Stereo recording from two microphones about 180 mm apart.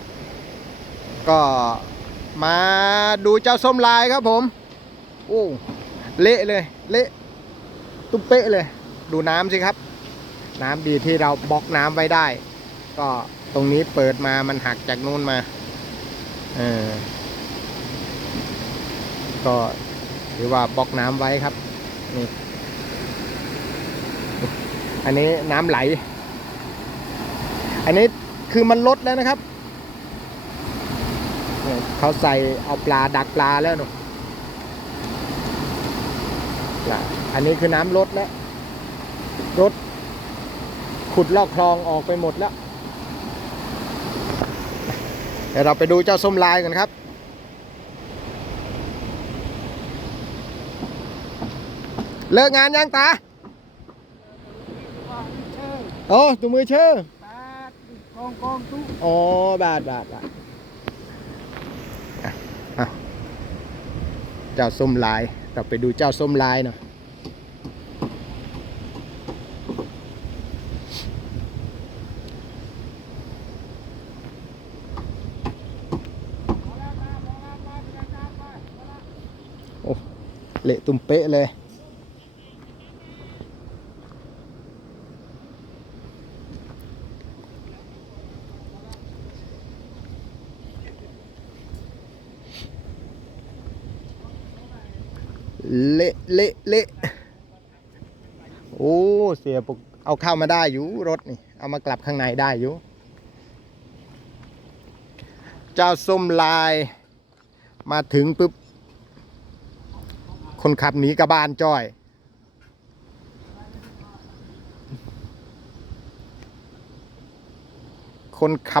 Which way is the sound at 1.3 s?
15° left (ahead or behind).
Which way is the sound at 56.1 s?
45° left (ahead or behind).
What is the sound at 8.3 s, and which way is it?
Speech, 20° left (ahead or behind).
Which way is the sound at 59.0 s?
45° left (ahead or behind).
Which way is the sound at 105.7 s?
10° left (ahead or behind).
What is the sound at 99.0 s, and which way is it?
Speech, 5° right (ahead or behind).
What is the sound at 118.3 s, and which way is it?
Speech, 15° left (ahead or behind).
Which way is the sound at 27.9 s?
15° left (ahead or behind).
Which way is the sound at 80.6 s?
30° left (ahead or behind).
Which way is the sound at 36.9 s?
20° left (ahead or behind).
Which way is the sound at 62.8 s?
20° left (ahead or behind).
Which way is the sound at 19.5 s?
10° left (ahead or behind).